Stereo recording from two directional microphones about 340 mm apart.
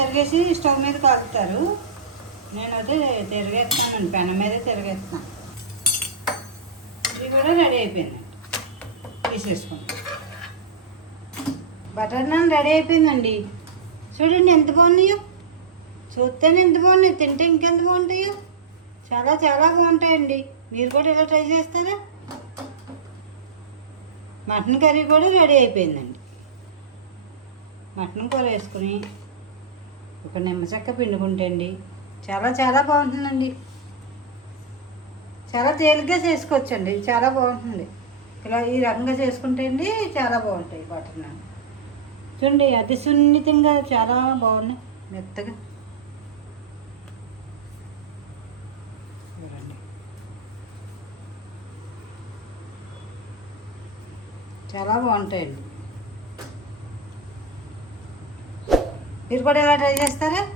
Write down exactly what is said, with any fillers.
తిరిగేసి స్టవ్ మీద కాలుతారు. నేను అదే తిరిగేస్తానండి, పెనం మీదే తిరిగేస్తాను. ఇది కూడా రెడీ అయిపోయిందండి, తీసేసుకుంటాం. బటర్ నాన్ రెడీ అయిపోయిందండి. చూడండి ఎంత బాగున్నాయో, చూస్తేనే ఎంత బాగున్నాయి, తింటే ఇంకెంత బాగుంటాయో. చాలా చాలా బాగుంటాయండి. మీరు కూడా ఇలా ట్రై చేస్తారా? మటన్ కర్రీ కూడా రెడీ అయిపోయిందండి. మటన్ కూర వేసుకుని ఒక నిమ్మచెక్క పిండుకుంటే అండి చాలా చాలా బాగుంటుందండి. చాలా తేలిగ్గా చేసుకోవచ్చండి, చాలా బాగుంటుంది. ఇలా ఈ రకంగా చేసుకుంటే అండి చాలా బాగుంటాయి బటర్ నాన్. చూడండి అతి సున్నితంగా చాలా బాగున్నాయి, మెత్తగా. చూడండి చాలా బాగుంటాయండి. మీరు కూడా ఎలా ట్రై చేస్తారా?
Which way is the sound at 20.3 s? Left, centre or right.
Right.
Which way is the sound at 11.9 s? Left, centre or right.
Centre.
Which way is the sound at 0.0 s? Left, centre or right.
Centre.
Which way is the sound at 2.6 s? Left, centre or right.
Centre.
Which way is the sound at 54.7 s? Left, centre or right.
Centre.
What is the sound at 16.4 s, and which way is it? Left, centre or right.
A woman's voice, right.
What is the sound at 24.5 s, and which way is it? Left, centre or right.
Speech, right.